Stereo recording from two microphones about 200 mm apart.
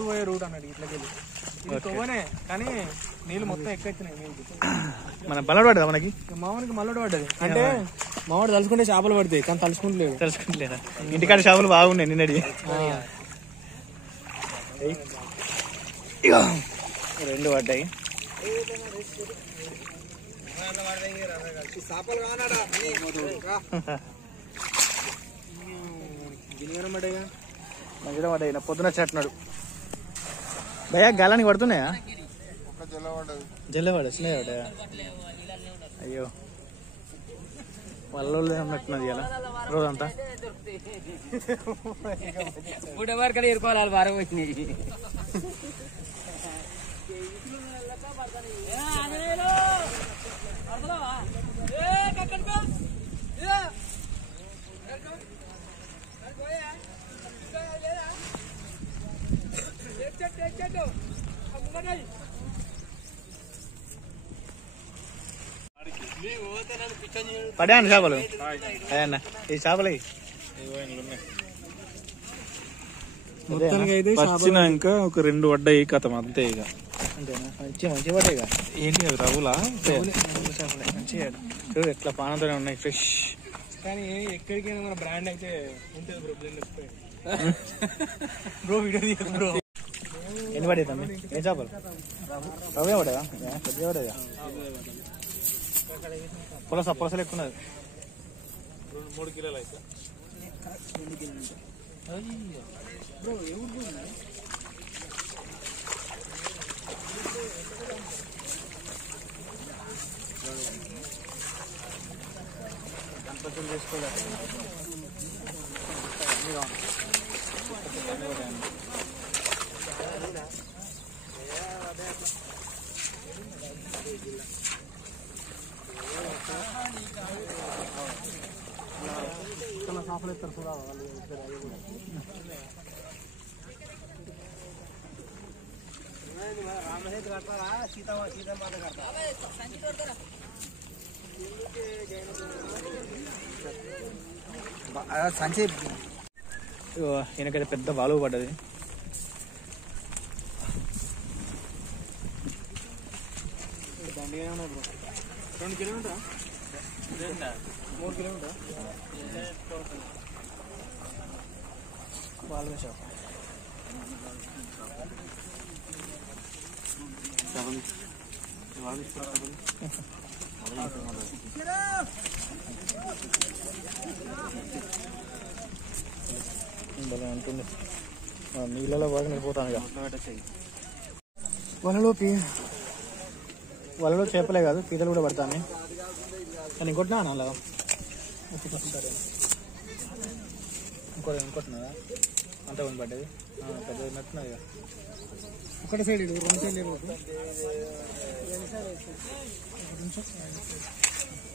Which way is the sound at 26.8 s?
65° left (ahead or behind).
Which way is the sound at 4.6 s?
15° left (ahead or behind).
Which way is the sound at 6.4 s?
10° right (ahead or behind).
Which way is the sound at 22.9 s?
45° left (ahead or behind).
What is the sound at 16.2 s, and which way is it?
Speech, 15° left (ahead or behind).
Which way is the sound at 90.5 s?
10° left (ahead or behind).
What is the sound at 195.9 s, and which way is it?
Speech, 45° left (ahead or behind).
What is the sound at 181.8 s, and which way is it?
Speech, 15° left (ahead or behind).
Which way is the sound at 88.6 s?
10° left (ahead or behind).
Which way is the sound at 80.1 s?
10° left (ahead or behind).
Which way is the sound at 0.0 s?
15° right (ahead or behind).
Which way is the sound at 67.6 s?
10° left (ahead or behind).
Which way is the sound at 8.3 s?
40° right (ahead or behind).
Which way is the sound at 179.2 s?
15° left (ahead or behind).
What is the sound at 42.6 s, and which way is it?
Speech, 30° left (ahead or behind).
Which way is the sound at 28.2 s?
10° left (ahead or behind).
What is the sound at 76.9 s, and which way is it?
Speech, 5° left (ahead or behind).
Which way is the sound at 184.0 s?
10° left (ahead or behind).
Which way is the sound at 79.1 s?
15° right (ahead or behind).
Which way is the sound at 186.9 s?
25° left (ahead or behind).